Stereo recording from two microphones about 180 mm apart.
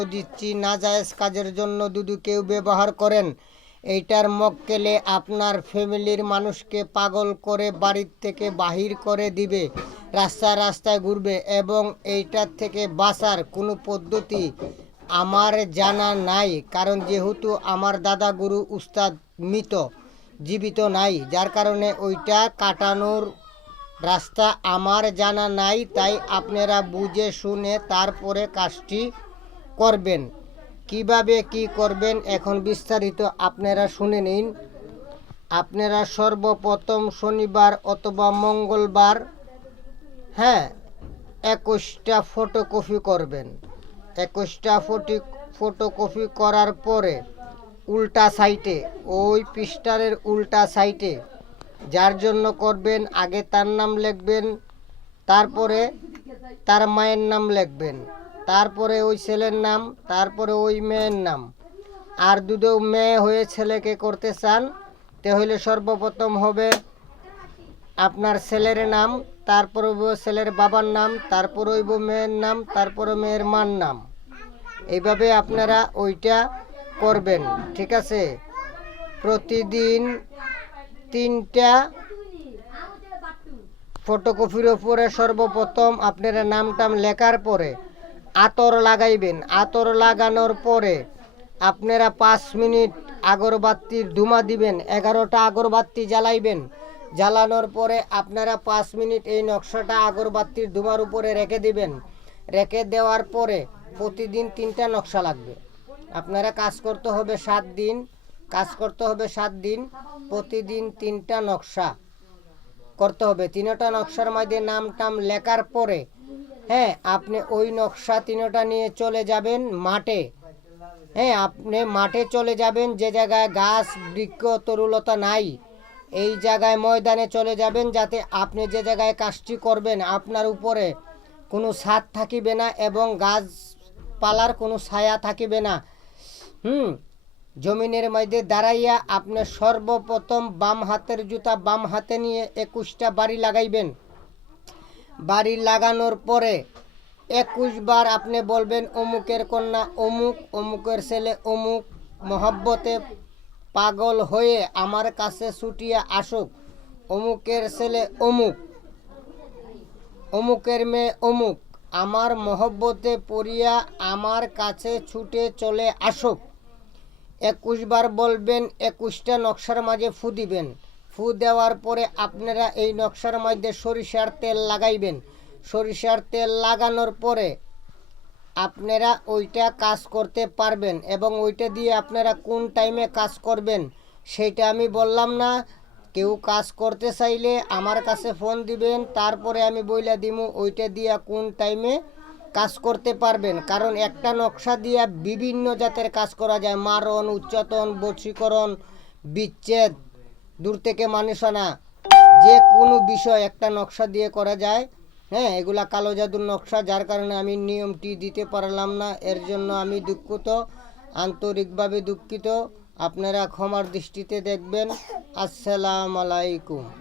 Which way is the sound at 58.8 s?
40° right (ahead or behind).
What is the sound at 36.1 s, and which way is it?
Speech, 40° right (ahead or behind).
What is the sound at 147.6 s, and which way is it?
Speech, centre (ahead or behind).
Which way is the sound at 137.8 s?
Centre (ahead or behind).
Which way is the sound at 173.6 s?
Centre (ahead or behind).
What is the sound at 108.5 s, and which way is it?
Speech, 5° right (ahead or behind).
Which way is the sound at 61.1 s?
45° right (ahead or behind).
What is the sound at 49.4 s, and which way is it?
A woman's voice, centre (ahead or behind).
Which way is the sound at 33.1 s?
40° right (ahead or behind).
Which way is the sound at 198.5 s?
5° right (ahead or behind).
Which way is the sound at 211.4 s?
5° right (ahead or behind).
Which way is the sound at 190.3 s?
20° right (ahead or behind).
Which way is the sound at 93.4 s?
40° right (ahead or behind).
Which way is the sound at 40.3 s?
5° right (ahead or behind).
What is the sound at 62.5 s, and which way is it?
Speech, 40° right (ahead or behind).